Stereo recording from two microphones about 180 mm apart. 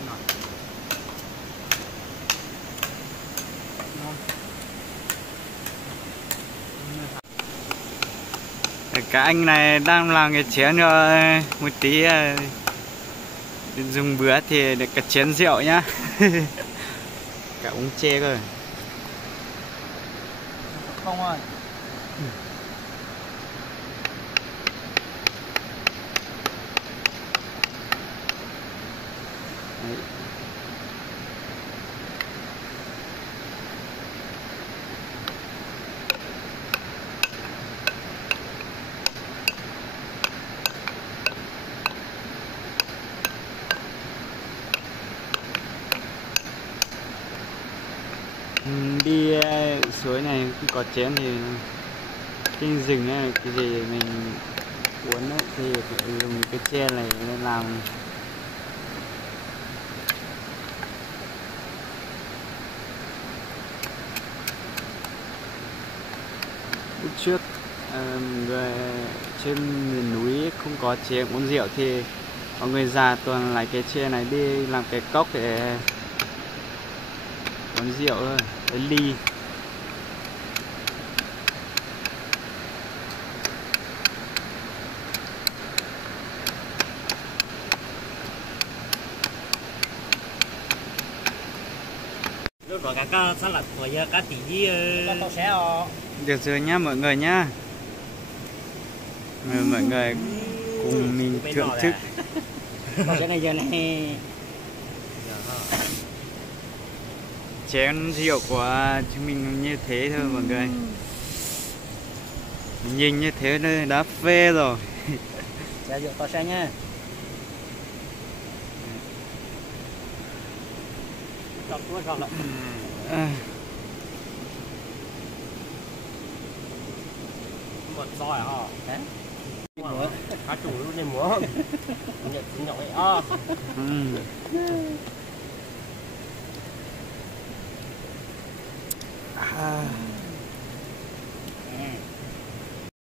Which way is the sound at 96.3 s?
5° left (ahead or behind).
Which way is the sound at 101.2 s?
10° left (ahead or behind).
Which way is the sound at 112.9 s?
5° left (ahead or behind).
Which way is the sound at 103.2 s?
30° right (ahead or behind).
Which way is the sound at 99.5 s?
Centre (ahead or behind).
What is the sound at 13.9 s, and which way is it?
Speech, 5° right (ahead or behind).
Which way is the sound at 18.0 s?
20° right (ahead or behind).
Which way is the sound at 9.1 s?
Centre (ahead or behind).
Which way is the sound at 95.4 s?
40° right (ahead or behind).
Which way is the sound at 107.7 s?
5° left (ahead or behind).